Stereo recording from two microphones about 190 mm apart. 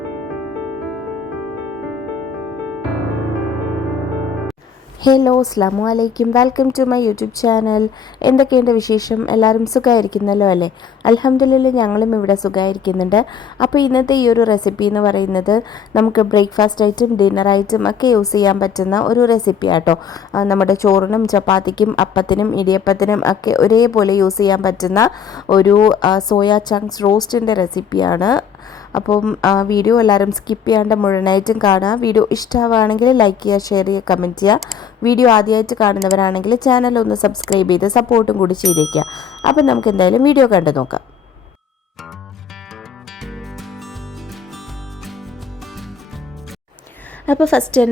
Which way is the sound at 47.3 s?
5° left (ahead or behind).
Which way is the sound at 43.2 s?
Centre (ahead or behind).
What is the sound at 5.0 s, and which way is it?
A woman's voice, 20° left (ahead or behind).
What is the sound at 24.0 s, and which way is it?
A woman's voice, 20° left (ahead or behind).